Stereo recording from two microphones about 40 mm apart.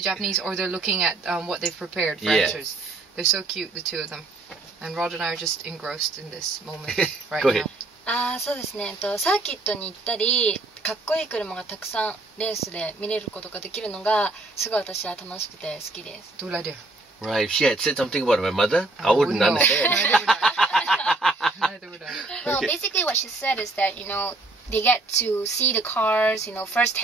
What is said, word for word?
Japanese, or they're looking at um, what they've prepared for yeah. answers. They're so cute, the two of them. And Rod and I are just engrossed in this moment right now. ああ、そうですね。とサーキットに行ったり、かっこいい車がたくさんレースで見れることができるのがすごい私は楽しくて好きです。どうらで? Right. If she had said something about my mother, I wouldn't know. understand. Neither would I. Well, basically what she said is that, you know, they get to see the cars, you know, firsthand.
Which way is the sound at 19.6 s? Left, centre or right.
Left.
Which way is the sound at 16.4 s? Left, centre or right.
Right.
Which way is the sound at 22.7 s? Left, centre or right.
Left.